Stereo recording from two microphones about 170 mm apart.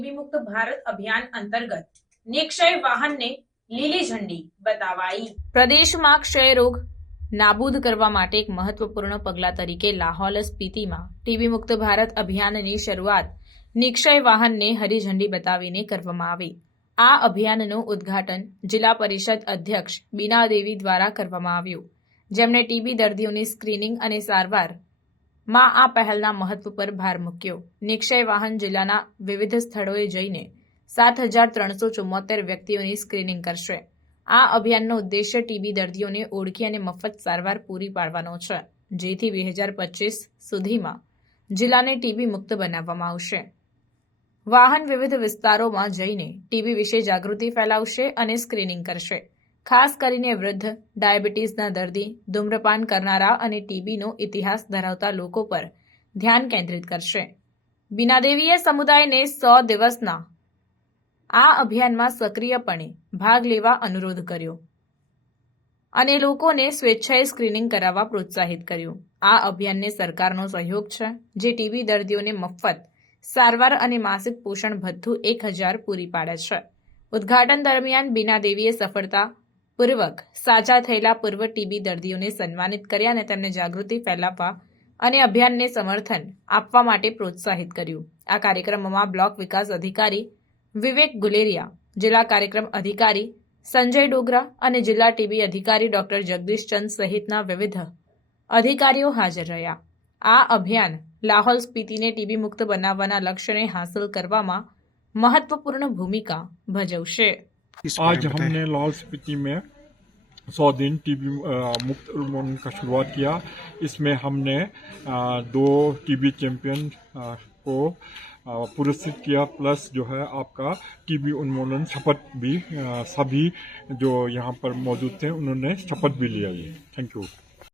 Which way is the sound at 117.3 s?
30° right (ahead or behind).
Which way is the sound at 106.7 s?
25° left (ahead or behind).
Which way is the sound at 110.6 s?
50° right (ahead or behind).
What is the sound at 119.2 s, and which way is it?
Speech, 50° right (ahead or behind).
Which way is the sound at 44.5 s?
20° left (ahead or behind).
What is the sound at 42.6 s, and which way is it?
A woman's voice, 20° left (ahead or behind).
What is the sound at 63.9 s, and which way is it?
Speech, 20° left (ahead or behind).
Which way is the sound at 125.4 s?
50° right (ahead or behind).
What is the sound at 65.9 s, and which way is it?
A woman's voice, 20° left (ahead or behind).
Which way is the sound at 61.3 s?
20° left (ahead or behind).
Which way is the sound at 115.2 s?
10° right (ahead or behind).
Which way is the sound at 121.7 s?
55° right (ahead or behind).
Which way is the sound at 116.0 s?
50° right (ahead or behind).